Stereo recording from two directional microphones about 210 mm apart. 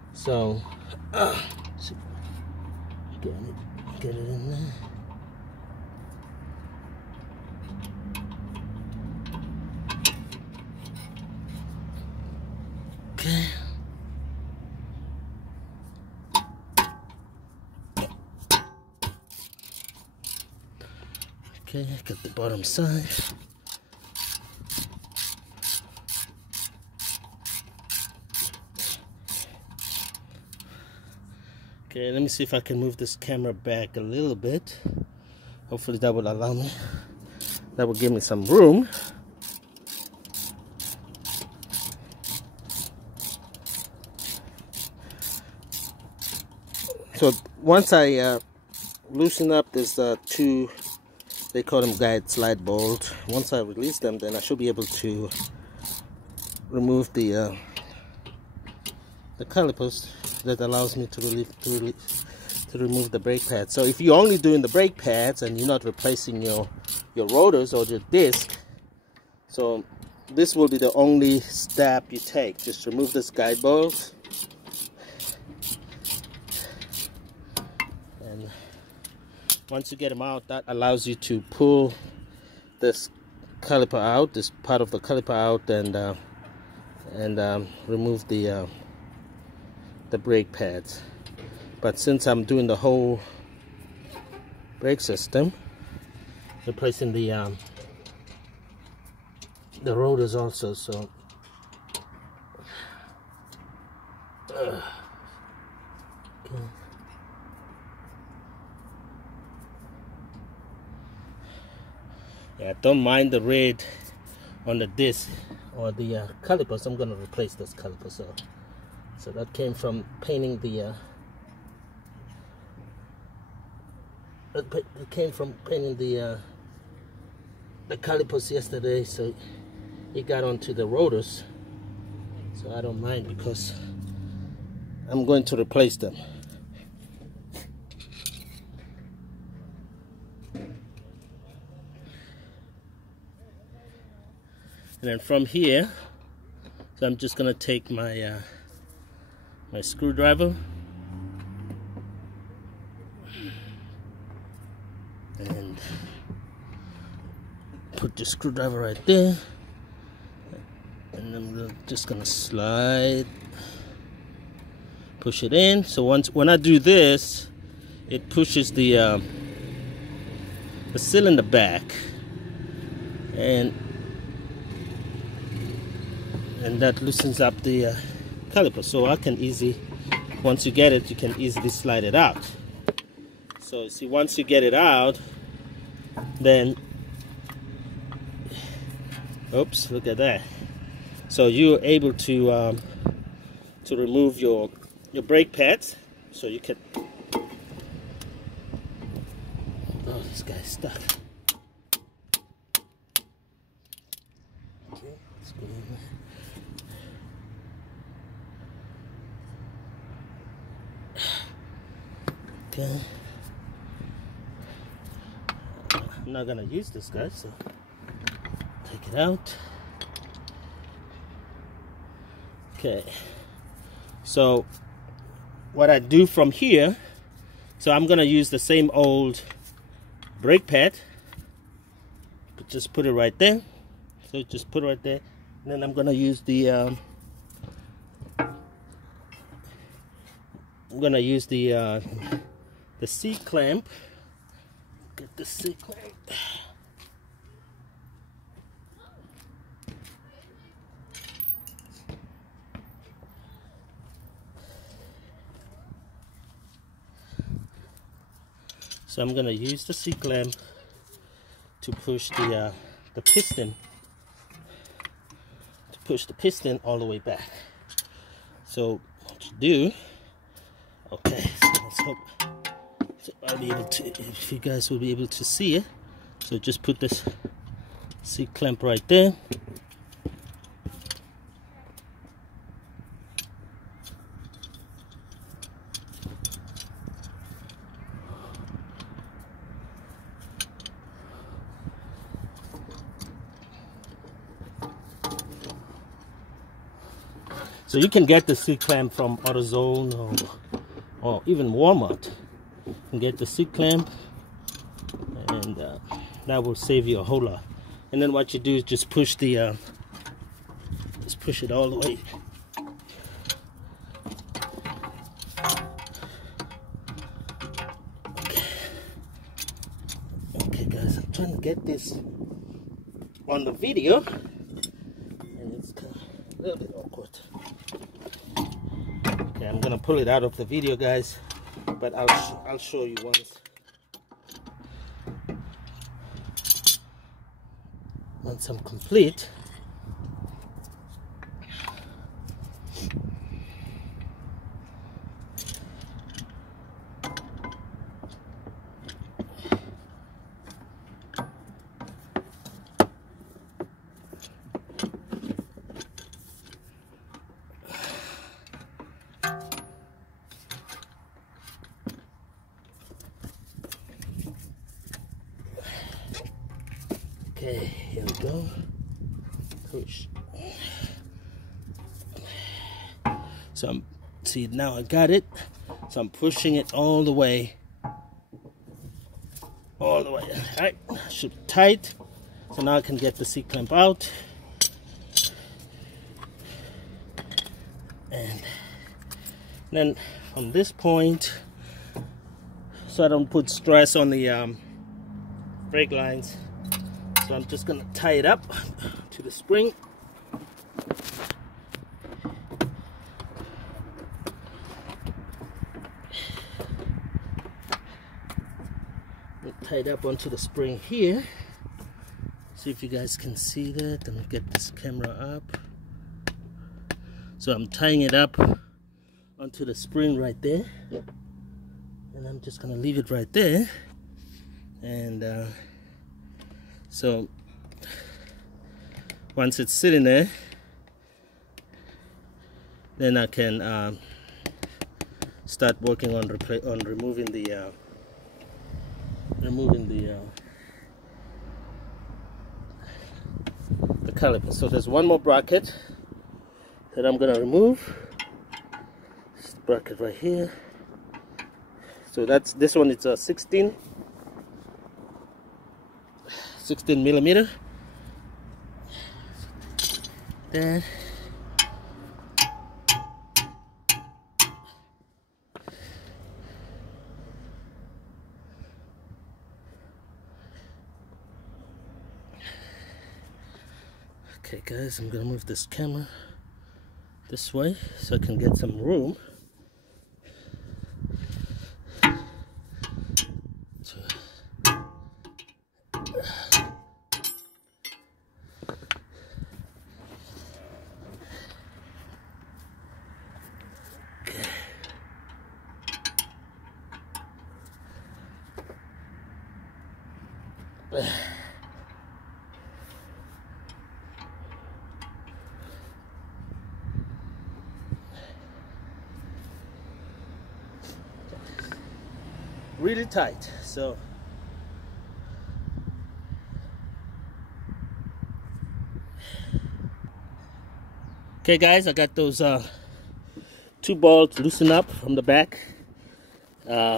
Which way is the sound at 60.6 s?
35° left (ahead or behind).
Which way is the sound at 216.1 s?
30° left (ahead or behind).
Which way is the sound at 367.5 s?
40° left (ahead or behind).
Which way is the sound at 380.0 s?
40° left (ahead or behind).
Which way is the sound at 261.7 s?
35° left (ahead or behind).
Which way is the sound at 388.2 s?
35° left (ahead or behind).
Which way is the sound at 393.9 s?
40° left (ahead or behind).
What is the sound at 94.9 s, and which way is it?
Speech, 15° left (ahead or behind).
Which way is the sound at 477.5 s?
30° left (ahead or behind).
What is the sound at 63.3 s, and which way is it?
Speech, 15° left (ahead or behind).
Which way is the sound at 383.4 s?
35° left (ahead or behind).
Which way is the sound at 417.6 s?
35° left (ahead or behind).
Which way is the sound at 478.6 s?
10° left (ahead or behind).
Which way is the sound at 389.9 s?
40° left (ahead or behind).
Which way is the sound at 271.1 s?
35° left (ahead or behind).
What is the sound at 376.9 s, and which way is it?
Speech, 40° left (ahead or behind).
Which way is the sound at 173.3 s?
30° left (ahead or behind).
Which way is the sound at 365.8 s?
35° left (ahead or behind).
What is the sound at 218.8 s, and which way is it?
Speech, 35° left (ahead or behind).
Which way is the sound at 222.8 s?
35° left (ahead or behind).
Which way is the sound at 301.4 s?
25° left (ahead or behind).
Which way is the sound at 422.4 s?
35° left (ahead or behind).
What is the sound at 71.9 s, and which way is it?
Speech, 15° left (ahead or behind).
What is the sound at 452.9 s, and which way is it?
Speech, 10° left (ahead or behind).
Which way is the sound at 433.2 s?
40° left (ahead or behind).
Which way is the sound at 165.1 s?
30° left (ahead or behind).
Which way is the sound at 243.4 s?
40° left (ahead or behind).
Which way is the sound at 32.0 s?
40° left (ahead or behind).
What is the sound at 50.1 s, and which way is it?
Speech, 15° left (ahead or behind).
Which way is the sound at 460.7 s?
45° left (ahead or behind).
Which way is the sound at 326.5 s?
20° left (ahead or behind).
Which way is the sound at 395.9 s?
45° left (ahead or behind).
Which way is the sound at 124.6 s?
20° left (ahead or behind).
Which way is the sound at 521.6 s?
30° left (ahead or behind).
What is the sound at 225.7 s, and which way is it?
Speech, 40° left (ahead or behind).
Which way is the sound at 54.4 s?
10° left (ahead or behind).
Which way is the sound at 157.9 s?
20° left (ahead or behind).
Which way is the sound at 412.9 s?
45° left (ahead or behind).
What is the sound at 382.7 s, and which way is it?
Speech, 35° left (ahead or behind).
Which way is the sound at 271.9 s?
35° left (ahead or behind).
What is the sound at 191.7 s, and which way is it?
Speech, 30° left (ahead or behind).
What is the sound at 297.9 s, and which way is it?
Speech, 25° left (ahead or behind).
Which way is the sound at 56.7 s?
10° left (ahead or behind).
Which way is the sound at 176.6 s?
30° left (ahead or behind).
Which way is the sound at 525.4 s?
10° left (ahead or behind).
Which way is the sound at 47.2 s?
15° left (ahead or behind).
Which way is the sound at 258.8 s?
35° left (ahead or behind).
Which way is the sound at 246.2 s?
35° left (ahead or behind).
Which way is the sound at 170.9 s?
25° left (ahead or behind).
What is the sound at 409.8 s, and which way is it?
Speech, 35° left (ahead or behind).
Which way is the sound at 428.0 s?
40° left (ahead or behind).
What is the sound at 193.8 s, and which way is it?
Speech, 30° left (ahead or behind).